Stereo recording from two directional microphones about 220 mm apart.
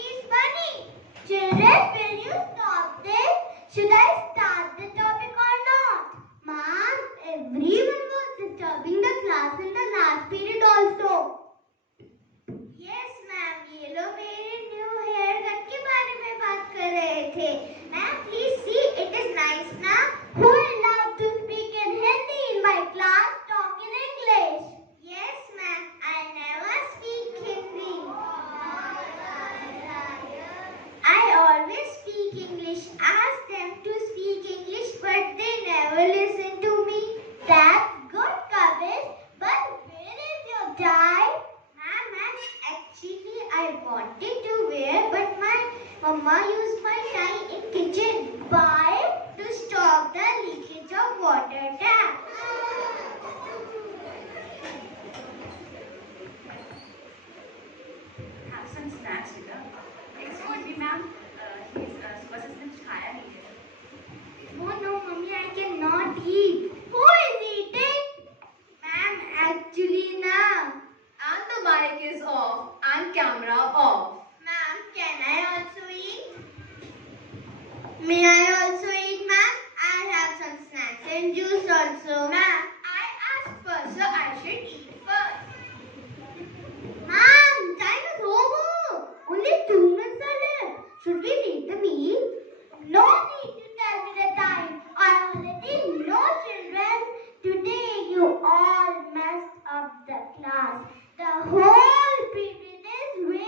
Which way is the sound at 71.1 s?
50° right (ahead or behind).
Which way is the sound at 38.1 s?
50° right (ahead or behind).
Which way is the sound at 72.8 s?
50° right (ahead or behind).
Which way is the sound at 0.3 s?
50° right (ahead or behind).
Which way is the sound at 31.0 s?
50° right (ahead or behind).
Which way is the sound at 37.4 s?
50° right (ahead or behind).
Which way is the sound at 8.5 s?
50° right (ahead or behind).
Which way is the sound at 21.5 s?
50° right (ahead or behind).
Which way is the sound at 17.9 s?
50° right (ahead or behind).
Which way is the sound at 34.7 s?
50° right (ahead or behind).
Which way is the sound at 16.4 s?
50° right (ahead or behind).